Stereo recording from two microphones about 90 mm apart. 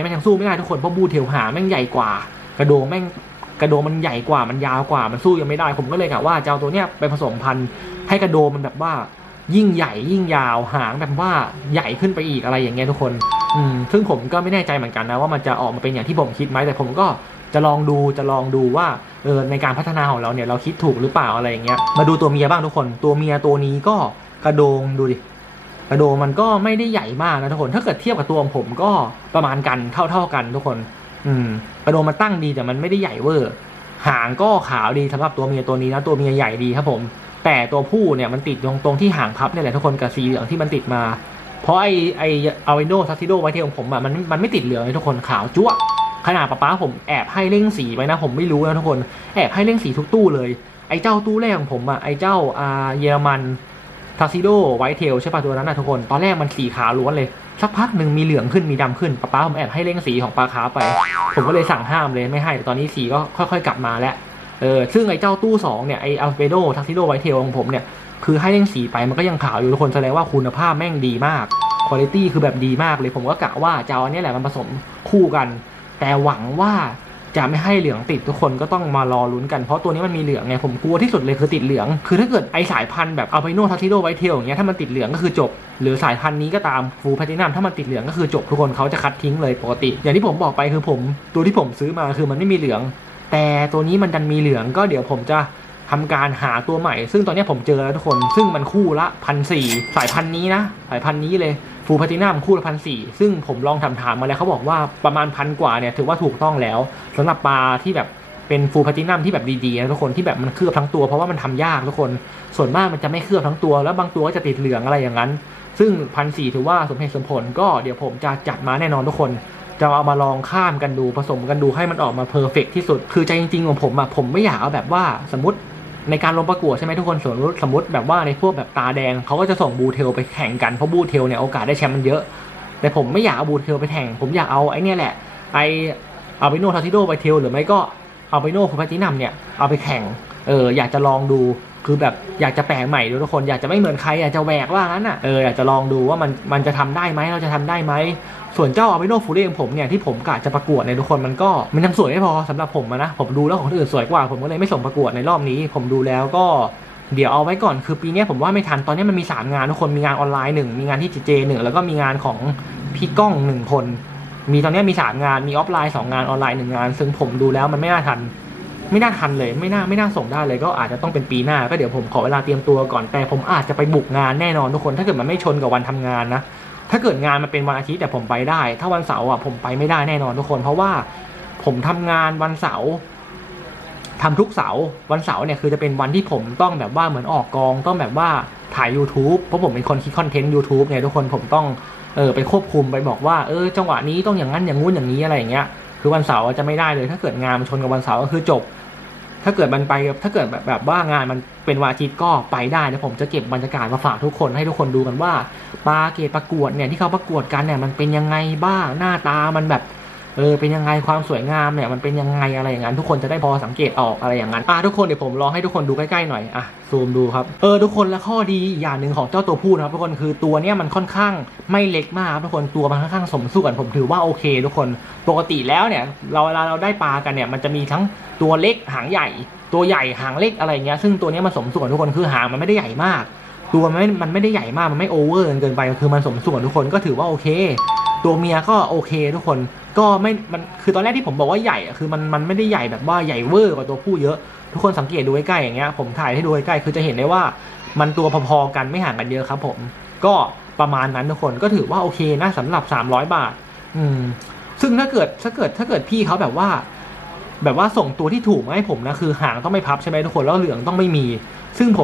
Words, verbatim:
แม่งยังสู้ไม่ได้ทุกคนเพราะบูเทลหาแม่งใหญ่กว่ากระโดงแม่งกระโดงมันใหญ่กว่ามันยาวกว่ามันสู้ยังไม่ได้ผมก็เลยกะว่าจะเอาตัวเนี้ยไปผสมพันธุ์ให้กระโดงมันแบบว่ายิ่งใหญ่ยิ่งยาวหางแบบว่าใหญ่ขึ้นไปอีกอะไรอย่างเงี้ยทุกคนอืมซึ่งผมก็ไม่แน่ใจเหมือนกันนะว่ามันจะออกมาเป็นอย่างที่ผมคิดไหมแต่ผมก็จะลองดูจะลองดูว่าเออในการพัฒนาของเราเนี่ยเราคิดถูกหรือเปล่าอะไรอย่างเงี้ยมาดูตัวเมียบ้างทุกคนตัวเมียตัวนี้ก็กระโดงดูดิกระโดงมันก็ไม่ได้ใหญ่มากนะทุกคนถ้าเกิดเทียบกับตัวของผมก็ประมาณกันเท่าเท่ากันทุกคนอืมกระโดงมันตั้งดีแต่มันไม่ได้ใหญ่เวอร์หางก็ขาวดีสำหรับตัวเมียตัวนี้นะตัวเมียใหญ่ดีครับผมแต่ตัวผู้เนี่ยมันติดตรงตรงที่หางพับเนี่ยแหละทุกคนกับสีเหลืองที่มันติดมาเพราะไอไออัลวิโนทัสซิโดไวเทลของผมอ่ะมันมันไม่ติดเหลืองเลยทุกคนขาวจั๊วขนาดป๊าป๊าผมแอบให้เร่งสีไปนะผมไม่รู้นะทุกคนแอบให้เร่งสีทุกตู้เลยไอเจ้าตู้แรกของผมอ่ะไอเจ้าอ่าเยอรมันทัสซิโดไวเทลใช่ป่ะตัวนั้นนะทุกคนตอนแรกมันสีขาวล้วนเลยสักพักหนึ่งมีเหลืองขึ้นมีดำขึ้นป๊าป๊าผมแอบให้เร่งสีของปลาคาร์ฟไปผมก็เลยสั่งห้ามเลยไม่ให้แต่ตอนนี้สีก็ค่อยๆกลับมาแล้วเออซึ่งไอ้เจ้าตู้สองเนี่ยไออัลเฟโดทักซิโดไวเทลของผมเนี่ยคือให้เร่งสีไปมันก็ยังขาวอยู่ทุกคนแสดงว่าคุณภาพแม่งดีมากคุณภาพคือแบบดีมากเลยผมก็กะว่าจะเอาอันนี้แหละมันผสมคู่กันแต่หวังว่าจะไม่ให้เหลืองติดทุกคนก็ต้องมารอลุ้นกันเพราะตัวนี้มันมีเหลืองไงผมกลัวที่สุดเลยคือติดเหลืองคือถ้าเกิดไอสายพันธุ์แบบอัลเฟโดทักซิโดไวเทลอย่างเงี้ยถ้ามันติดเหลืองก็คือจบหรือสายพันธุ์นี้ก็ตามฟูลแพลตินัมถ้ามันติดเหลืองก็คือจบทุกคนเขาจะคัดทิ้งเลยปกติอย่างที่ผมบอกไปคือผมตัวที่ผมซื้อมาคือมันไม่มีเหลืองแต่ตัวนี้มันดันมีเหลืองก็เดี๋ยวผมจะทำการหาตัวใหม่ซึ่งตอนนี้ผมเจอแล้วทุกคนซึ่งมันคู่ละพันสี่สายพันธุ์นี้นะสายพันธุ์นี้เลยฟูลแพลตินัมคู่ละพันสี่ซึ่งผมลองถามถามมาแล้วเขาบอกว่าประมาณพันกว่าเนี่ยถือว่าถูกต้องแล้วสำหรับปลาที่แบบเป็นฟูลแพลตินัมที่แบบดีๆนะทุกคนที่แบบมันเคลือบทั้งตัวเพราะว่ามันทำยากทุกคนส่วนมากมันจะไม่เคลือบทั้งตัวแล้วบางตัวก็จะติดเหลืองอะไรอย่างนั้นซึ่งพันสี่ถือว่าสมเหตุสมผลก็เดี๋ยวผมจะจัดมาแน่นอนทุกคนจะเอามาลองข้ามกันดูผสมกันดูให้มันออกมาเพอร์เฟกที่สุดคือใจจริงๆของผมอะผมไม่อยากเอาแบบว่าสมมติในการลงประกวดใช่ไหมทุกคนสมมติสมมติแบบว่าในพวกแบบตาแดงเขาก็จะส่งบูเทลไปแข่งกันเพราะบูเทลเนี่ยโอกาสได้แชมป์มันเยอะแต่ผมไม่อยากเอาบูเทลไปแข่งผมอยากเอาไอ้นี่แหละไออัลเบโนทัสซิโดไวเทลหรือไม่ก็อัลเบโนฟูลแพลตินัมเนี่ยเอาไปแข่งเอออยากจะลองดูคือแบบอยากจะแปลกใหม่ดูทุกคนอยากจะไม่เหมือนใครอยากจะแหวกว่างั้นอ่ะเอออยากจะลองดูว่ามันมันจะทำได้ไหมเราจะทำได้ไหมส่วนเจ้าอัลเบโนฟูเล่ของผมเนี่ยที่ผมกะจะประกวดในทุกคนมันก็มันยังสวยไม่พอสำหรับผมนะผมดูแล้วของคนอื่นสวยกว่าผมก็เลยไม่ส่งประกวดในรอบนี้ผมดูแล้วก็เดี๋ยวเอาไว้ก่อนคือปีนี้ผมว่าไม่ทันตอนนี้มันมีสามงานทุกคนมีงานออนไลน์หนึ่งมีงานที่เจเจหนึ่งแล้วก็มีงานของพี่ก้องหนึ่งคนมีตอนนี้มีสามงานมีออฟไลน์สองงานออนไลน์หนึ่งงานซึ่งผมดูแล้วมันไม่น่าทันไม่น่าทันเลยไม่น่าไม่น่าส่งได้เลยก็อาจจะต้องเป็นปีหน้าก็เดี๋ยวผมขอเวลาเตรียมตัวก่อนแต่ผมอาจจะไปบุกงานแน่นอนทุกคนถ้าเกิดมันไม่ชนกับวันทำงานนะถ้าเกิดงานมันเป็นวันอาทิตย์แต่ผมไปได้ถ้าวันเสาร์อ่ะผมไปไม่ได้แน่นอนทุกคนเพราะว่าผมทำงานวันเสาร์ทำทุกเสาร์วันเสาร์เนี่ยคือจะเป็นวันที่ผมต้องแบบว่าเหมือนออกกองต้องแบบว่าถ่าย YouTube เพราะผมเป็นคนคิดคอนเทนต์ YouTube ไงทุกคนผมต้องเออไปควบคุมไปบอกว่าเออจังหวะนี้ต้องอย่างนั้นอย่างงู้นอย่างนี้อะไรอย่างเงี้ยคือวันเสาร์จะไม่ได้เลยถ้าเกิดงานมันชนกับวันเสาร์ก็คือจบถ้าเกิดมันไปถ้าเกิดแบบแบบว่างานมันเป็นวันอาทิตย์ก็ไปได้แล้วผมจะเก็บบรรยากาศมาฝากทุกคนให้ทุกคนดูกันว่าปลาเกตประกวดเนี่ยที่เขาประกวดกันเนี่ยมันเป็นยังไงบ้างหน้าตามันแบบเออเป็นยังไงความสวยงามเนี่ยมันเป็นยังไงอะไรอย่างนั้นทุกคนจะได้พอสังเกตออกอะไรอย่างนั้นอ่ะทุกคนเดี๋ยวผมลองให้ทุกคนดูใกล้ๆหน่อยอ่ะซูมดูครับเออทุกคนและข้อดีอย่างหนึ่งของเจ้าตัวผู้นะครับทุกคนคือตัวเนี้ยมันค่อนข้างไม่เล็กมากทุกคนตัวมันค่อนข้างสมส่วนผมถือว่าโอเคทุกคนปกติแล้วเนี่ยเราเวลาเราได้ปลากันเนี่ยมันจะมีทั้งตัวเล็กหางใหญ่ตัวใหญ่หางเล็กอะไรเงี้ยซึ่งตัวนี้มันสมส่วนทุกคนคือหางมันไม่ได้ใหญ่มากตัวมันไม่มันไม่ได้ใหญ่มากมันไม่โอเวอร์เกินไปคือมันสมส่วนทุกคนก็ถือว่าโอเคตัวเมียก็โอเคทุกคนก็ไม่มันคือตอนแรกที่ผมบอกว่าใหญ่คือมันมันไม่ได้ใหญ่แบบว่าใหญ่เวอร์กว่าตัวผู้เยอะทุกคนสังเกตดูใกล้ๆอย่างเงี้ยผมถ่ายให้ดูใกล้ๆคือจะเห็นได้ว่ามันตัวพอๆกันไม่ห่างกันเยอะครับผมก็ประมาณนั้นทุกคนก็ถือว่าโอเคนะสำหรับสามร้อยบาทอืมซึ่งถ้าเกิดถ้าเกิดถ้าเกิดพี่เขาแบบว่าแบบว่าส่งตัวที่ถูกมาให้ผมนะคือหางต้องไม่พับใช่ไหมทุกคนแล้วเหลืองต้องไม่มีซึ่งผม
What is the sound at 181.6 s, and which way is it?
Speech, 15° left (ahead or behind).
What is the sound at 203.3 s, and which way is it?
Speech, 15° left (ahead or behind).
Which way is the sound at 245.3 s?
5° left (ahead or behind).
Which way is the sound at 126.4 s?
10° right (ahead or behind).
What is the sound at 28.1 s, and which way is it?
Speech, 15° left (ahead or behind).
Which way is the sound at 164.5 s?
15° left (ahead or behind).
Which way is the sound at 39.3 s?
15° right (ahead or behind).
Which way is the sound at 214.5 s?
20° left (ahead or behind).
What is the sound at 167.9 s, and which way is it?
Speech, 5° right (ahead or behind).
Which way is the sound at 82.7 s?
5° left (ahead or behind).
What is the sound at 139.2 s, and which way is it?
A man's voice, 10° left (ahead or behind).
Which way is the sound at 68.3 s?
20° left (ahead or behind).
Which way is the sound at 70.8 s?
5° left (ahead or behind).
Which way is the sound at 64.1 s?
20° left (ahead or behind).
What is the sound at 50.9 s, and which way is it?
Speech, 5° right (ahead or behind).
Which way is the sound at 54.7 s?
5° left (ahead or behind).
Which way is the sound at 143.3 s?
10° left (ahead or behind).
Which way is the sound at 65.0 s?
15° left (ahead or behind).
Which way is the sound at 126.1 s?
10° left (ahead or behind).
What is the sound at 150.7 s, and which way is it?
A man's voice, 15° right (ahead or behind).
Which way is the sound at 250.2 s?
15° left (ahead or behind).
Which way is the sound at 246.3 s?
15° left (ahead or behind).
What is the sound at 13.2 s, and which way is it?
Music, centre (ahead or behind).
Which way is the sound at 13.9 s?
15° left (ahead or behind).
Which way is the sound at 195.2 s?
10° left (ahead or behind).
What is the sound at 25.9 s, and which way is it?
Speech, 10° left (ahead or behind).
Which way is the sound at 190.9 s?
10° right (ahead or behind).